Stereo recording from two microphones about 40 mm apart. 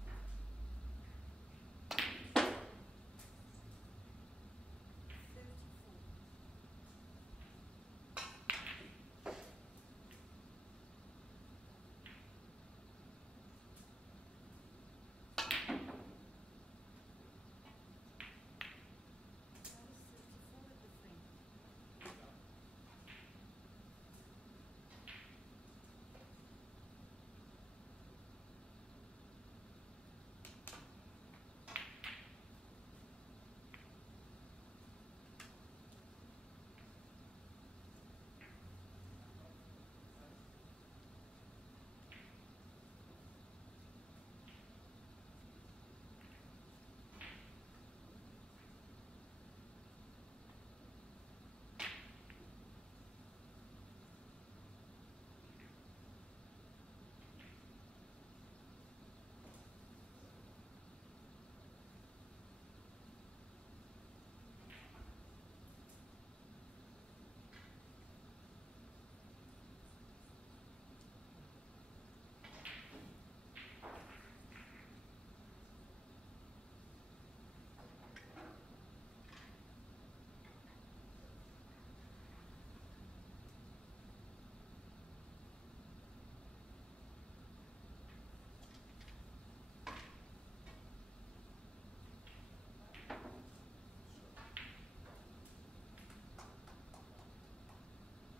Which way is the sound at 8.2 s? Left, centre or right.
Right.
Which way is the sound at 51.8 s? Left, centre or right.
Centre.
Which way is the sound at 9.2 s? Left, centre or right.
Centre.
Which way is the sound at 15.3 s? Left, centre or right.
Centre.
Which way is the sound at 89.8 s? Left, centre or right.
Centre.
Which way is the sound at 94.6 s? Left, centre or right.
Right.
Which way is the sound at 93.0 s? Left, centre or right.
Centre.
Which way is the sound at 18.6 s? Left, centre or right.
Centre.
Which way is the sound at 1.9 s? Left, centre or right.
Centre.